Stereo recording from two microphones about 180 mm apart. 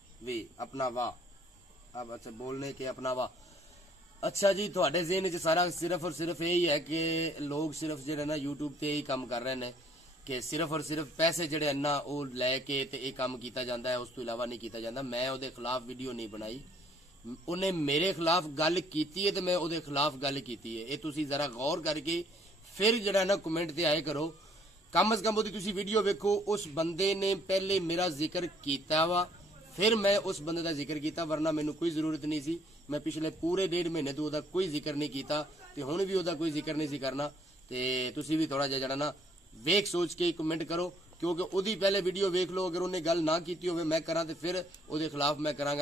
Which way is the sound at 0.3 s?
20° left (ahead or behind).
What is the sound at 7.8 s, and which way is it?
Speech, 35° left (ahead or behind).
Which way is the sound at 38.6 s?
35° left (ahead or behind).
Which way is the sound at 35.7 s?
15° left (ahead or behind).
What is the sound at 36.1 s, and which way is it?
A man's voice, 35° left (ahead or behind).